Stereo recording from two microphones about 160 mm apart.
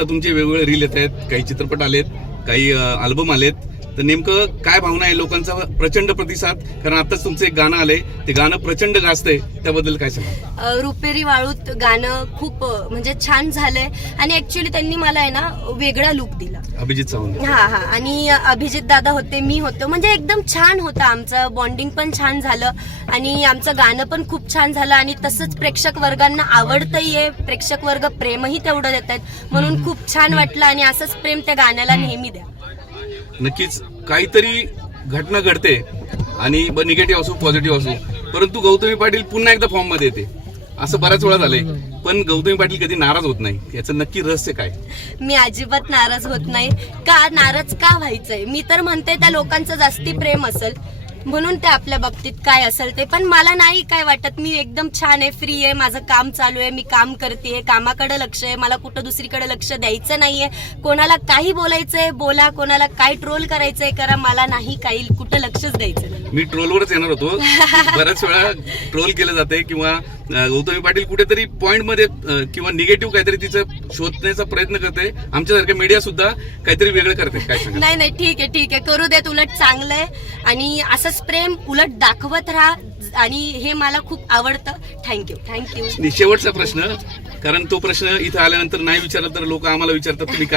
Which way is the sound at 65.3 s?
40° right (ahead or behind).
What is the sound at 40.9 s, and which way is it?
A man's voice, 20° right (ahead or behind).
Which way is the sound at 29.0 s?
40° right (ahead or behind).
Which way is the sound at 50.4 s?
35° right (ahead or behind).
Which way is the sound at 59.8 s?
35° right (ahead or behind).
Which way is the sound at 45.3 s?
40° right (ahead or behind).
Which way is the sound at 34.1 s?
15° right (ahead or behind).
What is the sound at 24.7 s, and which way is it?
A woman's voice, 40° right (ahead or behind).